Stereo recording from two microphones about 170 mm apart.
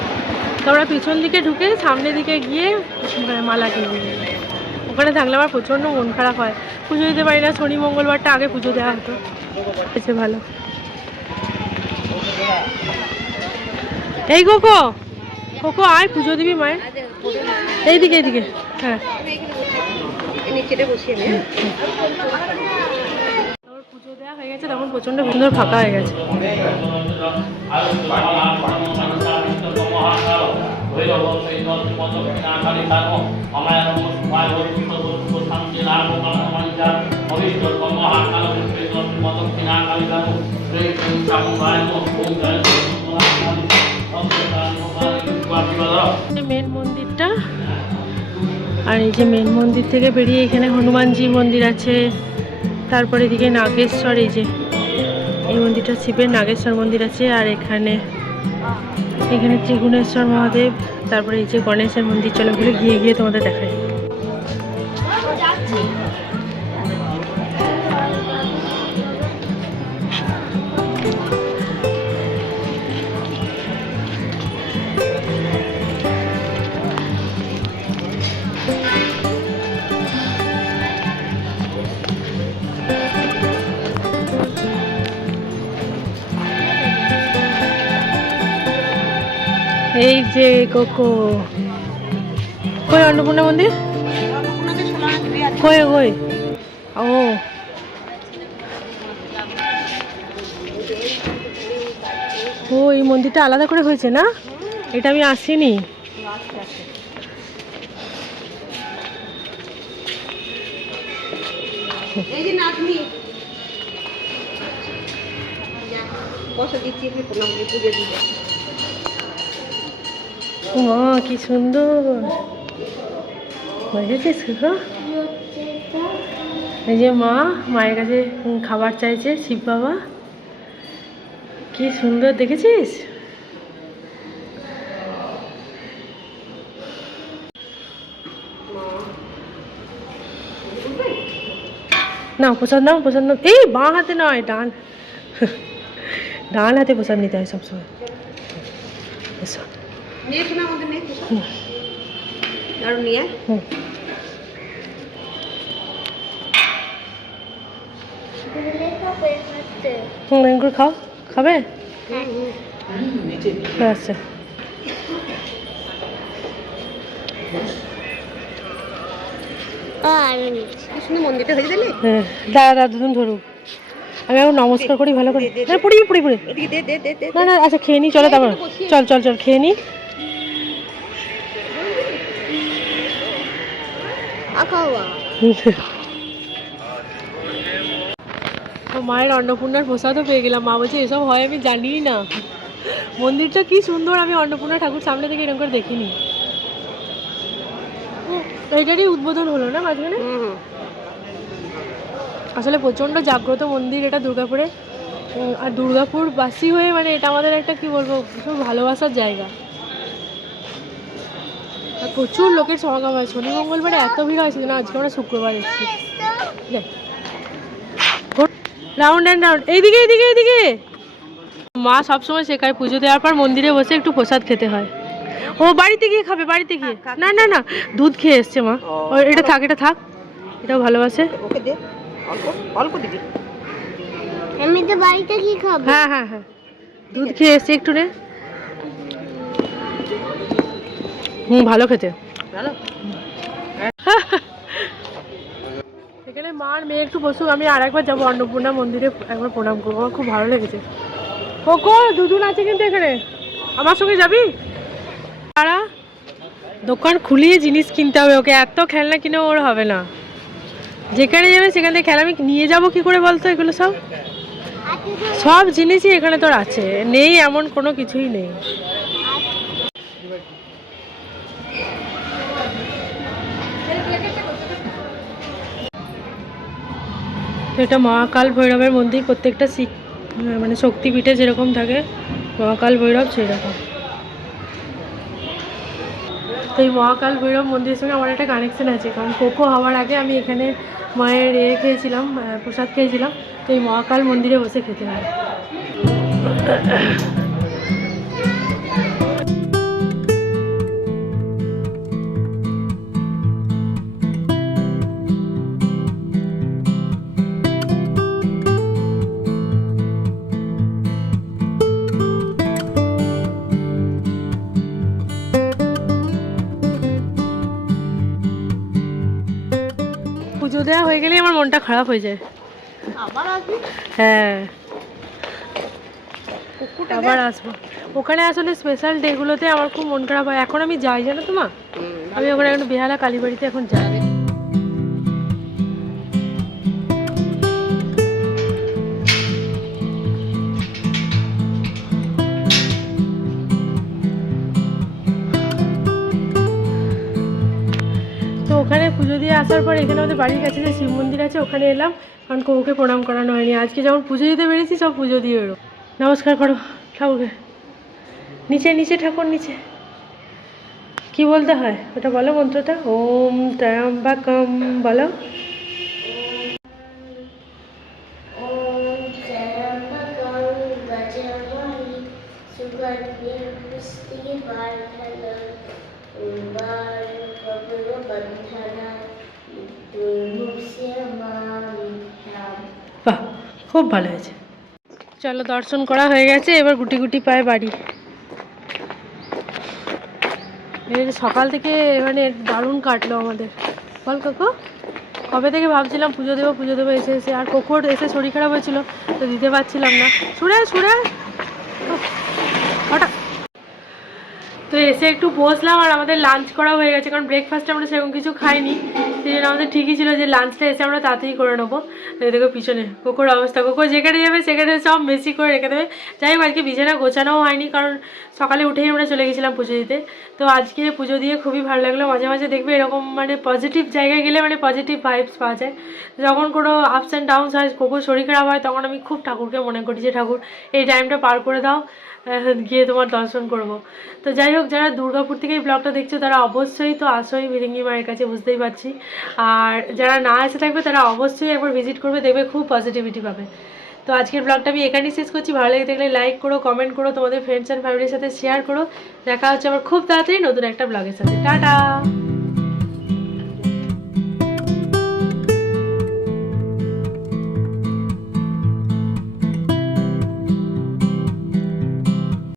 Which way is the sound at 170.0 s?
20° right (ahead or behind).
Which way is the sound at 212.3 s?
20° right (ahead or behind).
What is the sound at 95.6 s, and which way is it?
Speech, centre (ahead or behind).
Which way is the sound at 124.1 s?
15° right (ahead or behind).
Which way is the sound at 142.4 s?
10° right (ahead or behind).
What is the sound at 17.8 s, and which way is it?
Speech, 25° left (ahead or behind).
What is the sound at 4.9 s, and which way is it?
Speech, 5° right (ahead or behind).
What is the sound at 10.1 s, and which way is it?
Speech, 10° right (ahead or behind).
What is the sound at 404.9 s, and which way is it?
A woman's voice, 10° right (ahead or behind).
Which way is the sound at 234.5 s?
15° right (ahead or behind).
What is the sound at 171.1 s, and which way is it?
Speech, 90° left.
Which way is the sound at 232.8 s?
10° left (ahead or behind).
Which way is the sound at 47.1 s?
5° left (ahead or behind).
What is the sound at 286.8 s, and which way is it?
A woman's voice, 10° right (ahead or behind).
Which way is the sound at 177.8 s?
5° left (ahead or behind).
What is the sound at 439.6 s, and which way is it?
Speech, 10° right (ahead or behind).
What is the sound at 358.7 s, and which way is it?
A woman's voice, 5° right (ahead or behind).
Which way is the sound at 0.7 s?
5° right (ahead or behind).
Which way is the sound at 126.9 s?
5° right (ahead or behind).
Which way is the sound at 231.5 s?
15° left (ahead or behind).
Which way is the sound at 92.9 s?
10° right (ahead or behind).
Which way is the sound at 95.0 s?
10° left (ahead or behind).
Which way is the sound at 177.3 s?
25° left (ahead or behind).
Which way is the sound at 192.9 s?
20° right (ahead or behind).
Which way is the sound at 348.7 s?
10° right (ahead or behind).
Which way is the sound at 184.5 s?
20° right (ahead or behind).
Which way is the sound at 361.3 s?
5° right (ahead or behind).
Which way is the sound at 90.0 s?
5° right (ahead or behind).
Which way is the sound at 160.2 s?
20° left (ahead or behind).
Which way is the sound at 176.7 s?
60° left (ahead or behind).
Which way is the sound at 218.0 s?
Centre (ahead or behind).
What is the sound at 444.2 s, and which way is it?
A woman's voice, 10° right (ahead or behind).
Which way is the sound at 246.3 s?
15° right (ahead or behind).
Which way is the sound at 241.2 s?
5° left (ahead or behind).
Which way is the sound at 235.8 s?
10° right (ahead or behind).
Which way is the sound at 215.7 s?
20° left (ahead or behind).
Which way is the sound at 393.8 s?
15° right (ahead or behind).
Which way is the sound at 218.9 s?
5° right (ahead or behind).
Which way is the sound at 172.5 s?
Centre (ahead or behind).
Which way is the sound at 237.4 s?
5° right (ahead or behind).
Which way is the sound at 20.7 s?
60° right (ahead or behind).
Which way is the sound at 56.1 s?
5° left (ahead or behind).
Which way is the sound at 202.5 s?
15° right (ahead or behind).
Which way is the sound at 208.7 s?
25° right (ahead or behind).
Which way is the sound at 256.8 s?
5° right (ahead or behind).